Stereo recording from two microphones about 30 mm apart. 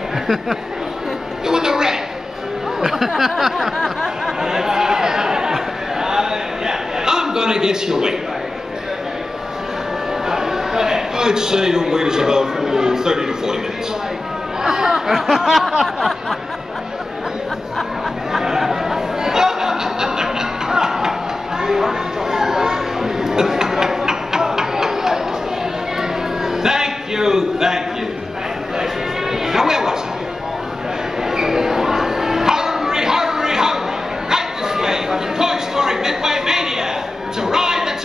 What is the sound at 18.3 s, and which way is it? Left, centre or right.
Chatter, centre.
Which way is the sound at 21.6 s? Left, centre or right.
Centre.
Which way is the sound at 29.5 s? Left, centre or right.
Centre.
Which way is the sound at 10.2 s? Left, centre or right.
Centre.